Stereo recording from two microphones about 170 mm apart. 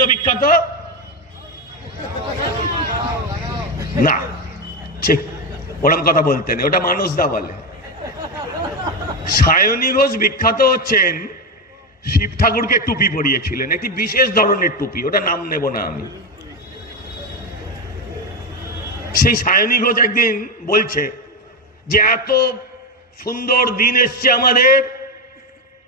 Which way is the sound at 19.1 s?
60° left (ahead or behind).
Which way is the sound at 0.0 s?
55° left (ahead or behind).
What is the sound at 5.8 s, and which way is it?
A man's voice, 60° left (ahead or behind).